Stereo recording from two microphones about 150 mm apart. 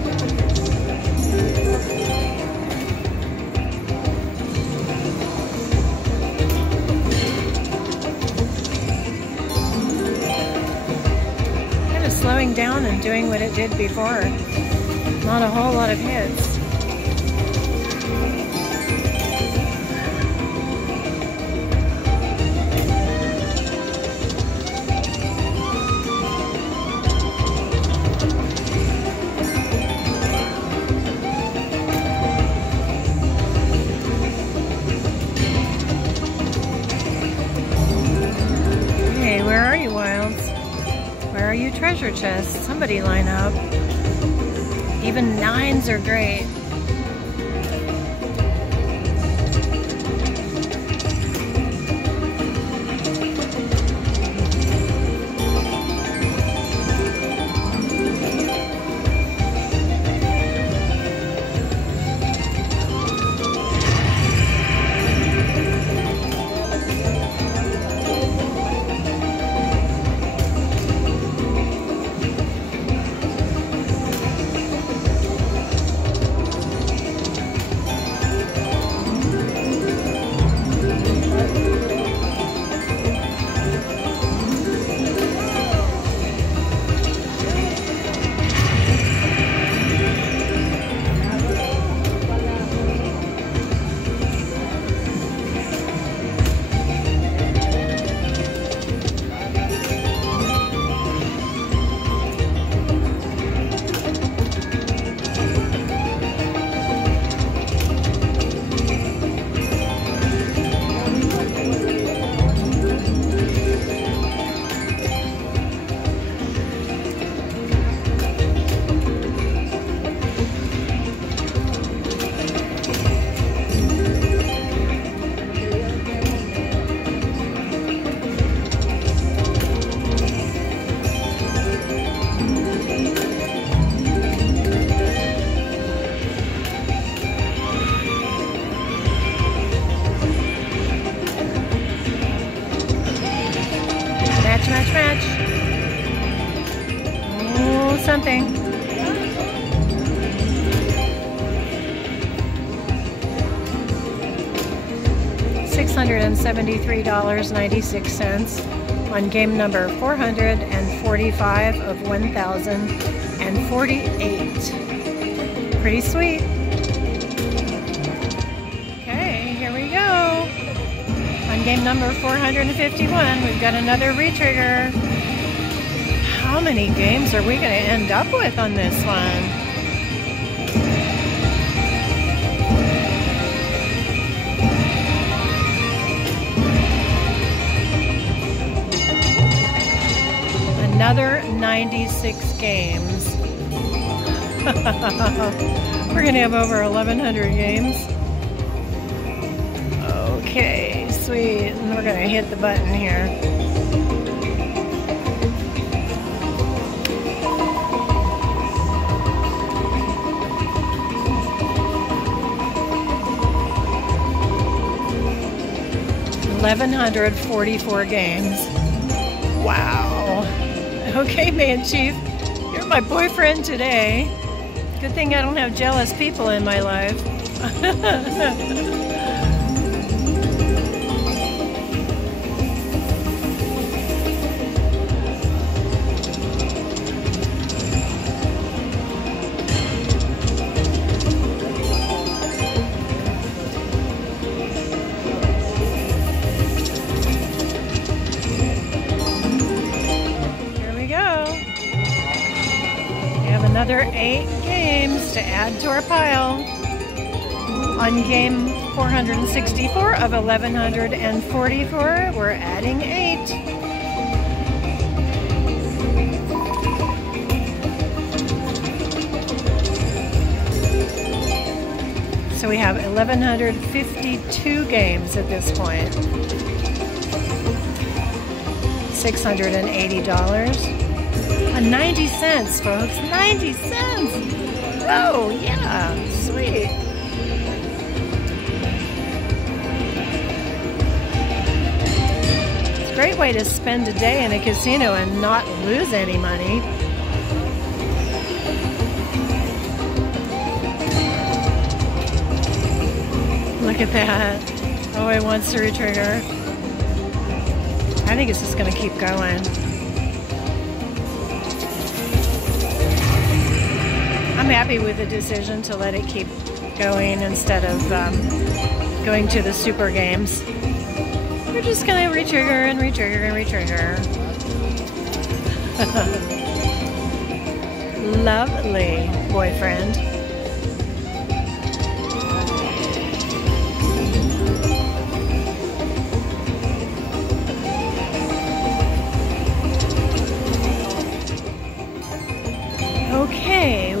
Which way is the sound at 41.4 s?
10° left (ahead or behind).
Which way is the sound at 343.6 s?
10° left (ahead or behind).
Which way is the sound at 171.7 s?
15° left (ahead or behind).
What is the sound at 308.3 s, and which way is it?
Speech, 15° left (ahead or behind).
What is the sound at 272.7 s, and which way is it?
Speech, 15° left (ahead or behind).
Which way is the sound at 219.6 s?
10° left (ahead or behind).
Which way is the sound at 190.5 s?
10° left (ahead or behind).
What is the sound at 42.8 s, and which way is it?
Speech, 10° left (ahead or behind).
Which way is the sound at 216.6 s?
5° left (ahead or behind).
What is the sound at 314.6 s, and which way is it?
Speech, 10° left (ahead or behind).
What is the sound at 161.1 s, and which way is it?
Speech, 5° left (ahead or behind).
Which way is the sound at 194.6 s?
10° left (ahead or behind).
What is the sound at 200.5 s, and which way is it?
Speech, 10° left (ahead or behind).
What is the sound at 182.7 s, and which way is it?
Music, 20° left (ahead or behind).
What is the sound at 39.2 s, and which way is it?
Chime, 10° left (ahead or behind).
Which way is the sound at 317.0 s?
15° left (ahead or behind).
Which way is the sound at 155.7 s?
Centre (ahead or behind).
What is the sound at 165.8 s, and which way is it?
Speech, centre (ahead or behind).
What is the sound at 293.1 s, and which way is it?
Speech, 15° left (ahead or behind).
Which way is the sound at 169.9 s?
15° left (ahead or behind).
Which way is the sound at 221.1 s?
5° left (ahead or behind).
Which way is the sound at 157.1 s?
5° left (ahead or behind).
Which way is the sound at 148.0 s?
5° left (ahead or behind).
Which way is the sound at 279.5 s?
20° left (ahead or behind).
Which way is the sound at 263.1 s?
15° left (ahead or behind).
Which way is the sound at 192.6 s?
10° left (ahead or behind).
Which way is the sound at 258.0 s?
15° left (ahead or behind).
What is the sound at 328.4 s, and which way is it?
Speech, 10° left (ahead or behind).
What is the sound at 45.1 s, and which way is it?
Speech, 10° left (ahead or behind).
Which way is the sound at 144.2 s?
5° left (ahead or behind).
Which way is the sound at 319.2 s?
10° left (ahead or behind).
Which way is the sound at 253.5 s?
15° left (ahead or behind).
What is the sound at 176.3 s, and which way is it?
Speech, 10° left (ahead or behind).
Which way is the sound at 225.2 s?
10° left (ahead or behind).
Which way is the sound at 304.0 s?
10° left (ahead or behind).